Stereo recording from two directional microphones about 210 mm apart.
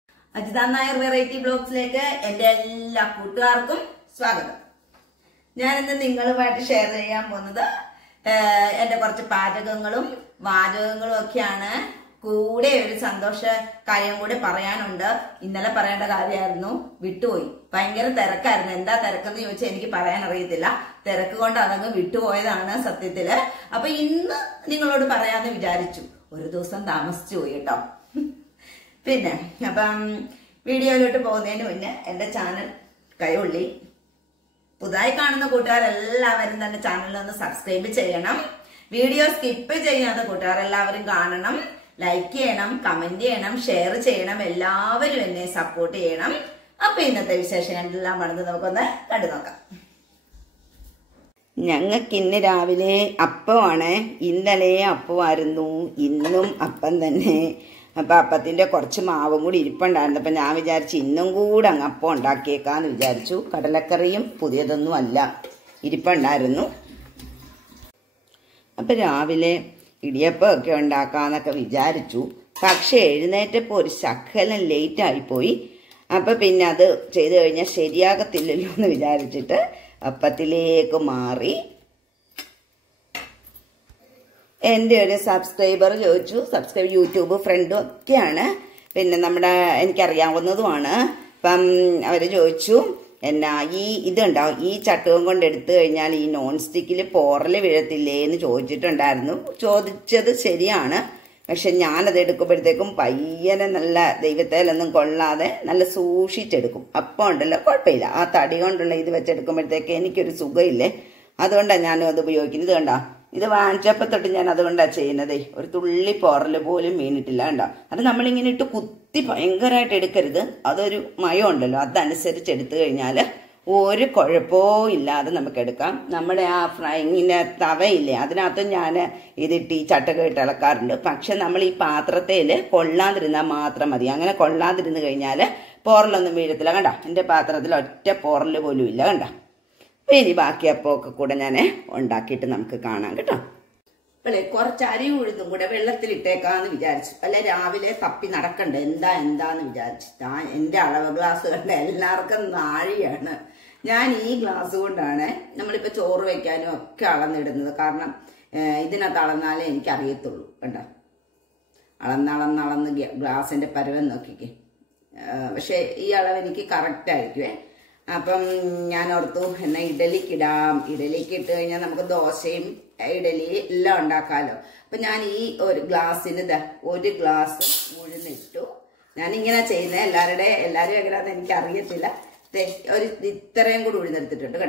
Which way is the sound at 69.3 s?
5° right (ahead or behind).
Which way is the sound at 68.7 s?
5° right (ahead or behind).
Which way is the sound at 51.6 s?
5° right (ahead or behind).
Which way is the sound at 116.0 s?
5° right (ahead or behind).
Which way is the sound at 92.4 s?
10° right (ahead or behind).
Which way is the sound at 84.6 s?
10° right (ahead or behind).